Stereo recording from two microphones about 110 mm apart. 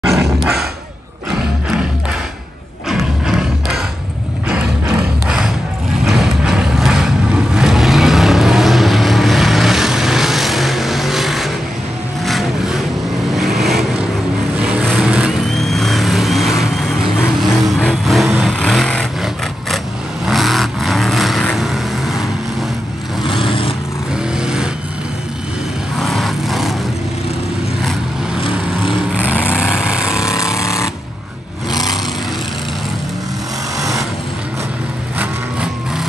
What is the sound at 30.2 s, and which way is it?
Vehicle, 30° left (ahead or behind).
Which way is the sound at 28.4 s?
50° left (ahead or behind).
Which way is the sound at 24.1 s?
5° right (ahead or behind).